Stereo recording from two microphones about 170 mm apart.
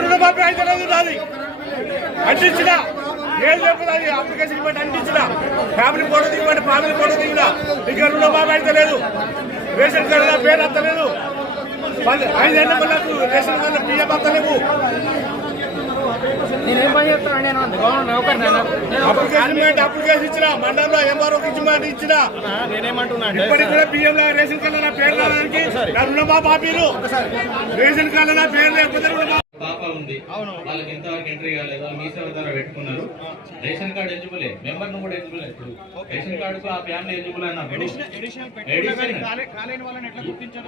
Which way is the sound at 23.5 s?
75° right (ahead or behind).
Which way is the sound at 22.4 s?
5° left (ahead or behind).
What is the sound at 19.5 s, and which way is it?
A man's voice, 55° right (ahead or behind).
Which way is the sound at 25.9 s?
70° right (ahead or behind).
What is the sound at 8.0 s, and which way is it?
A man's voice, 15° right (ahead or behind).